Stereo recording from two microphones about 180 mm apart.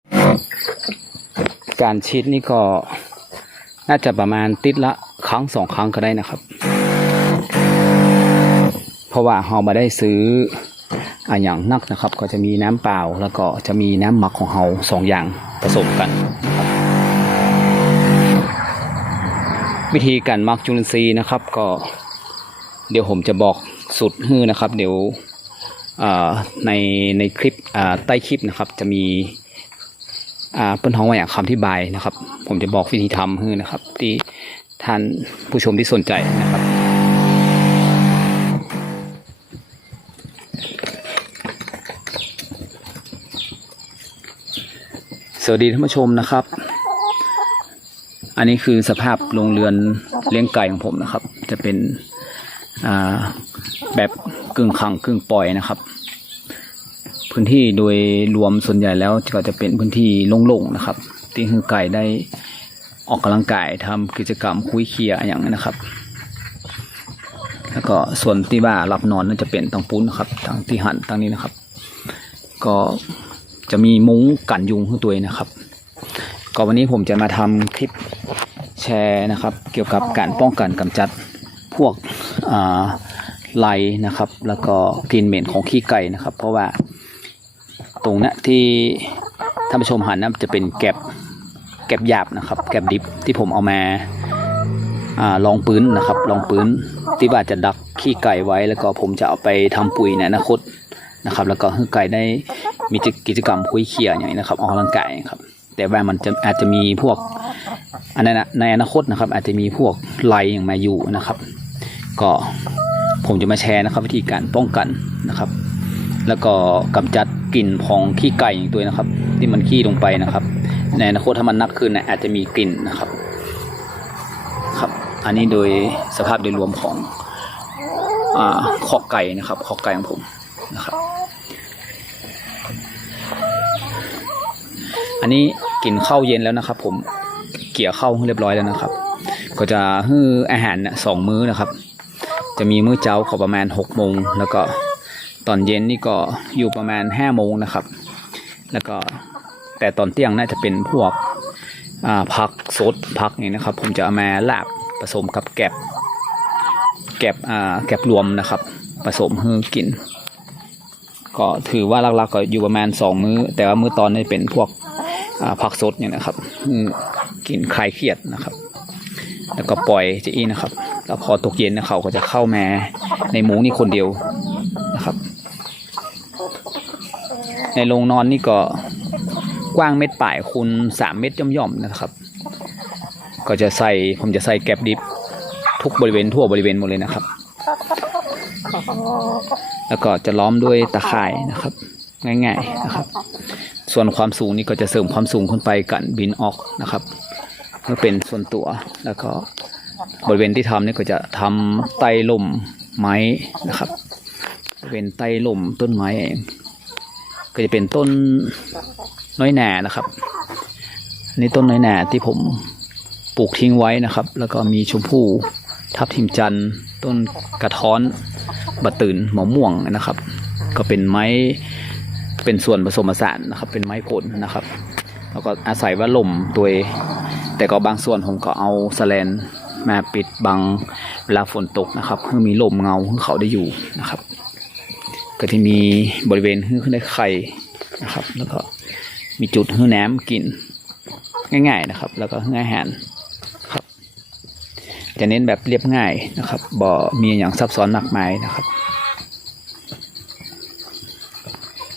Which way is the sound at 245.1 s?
Centre (ahead or behind).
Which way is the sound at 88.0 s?
Centre (ahead or behind).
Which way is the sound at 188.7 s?
30° left (ahead or behind).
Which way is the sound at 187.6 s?
15° left (ahead or behind).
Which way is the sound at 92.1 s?
Centre (ahead or behind).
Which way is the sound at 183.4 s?
Centre (ahead or behind).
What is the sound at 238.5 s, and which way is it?
Speech, centre (ahead or behind).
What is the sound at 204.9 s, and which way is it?
Speech, centre (ahead or behind).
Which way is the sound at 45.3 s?
5° right (ahead or behind).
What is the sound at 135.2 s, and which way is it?
Speech, centre (ahead or behind).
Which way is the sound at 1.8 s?
15° right (ahead or behind).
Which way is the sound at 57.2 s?
5° left (ahead or behind).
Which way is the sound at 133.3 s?
45° right (ahead or behind).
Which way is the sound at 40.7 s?
60° left (ahead or behind).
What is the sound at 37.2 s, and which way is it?
Vehicle, 30° left (ahead or behind).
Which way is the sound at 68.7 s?
Centre (ahead or behind).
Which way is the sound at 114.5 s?
5° left (ahead or behind).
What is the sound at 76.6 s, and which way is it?
Speech, centre (ahead or behind).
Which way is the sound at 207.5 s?
Centre (ahead or behind).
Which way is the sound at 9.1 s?
10° right (ahead or behind).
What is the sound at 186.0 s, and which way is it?
Speech, centre (ahead or behind).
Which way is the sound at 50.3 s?
5° left (ahead or behind).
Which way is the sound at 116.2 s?
Centre (ahead or behind).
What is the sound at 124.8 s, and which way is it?
Speech, centre (ahead or behind).